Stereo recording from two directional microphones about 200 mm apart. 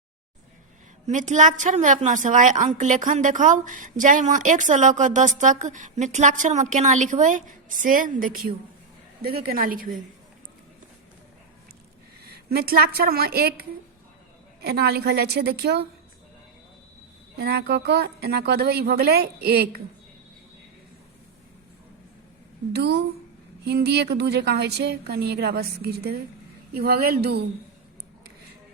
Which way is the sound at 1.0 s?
35° right (ahead or behind).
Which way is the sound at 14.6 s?
55° right (ahead or behind).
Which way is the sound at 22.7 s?
55° right (ahead or behind).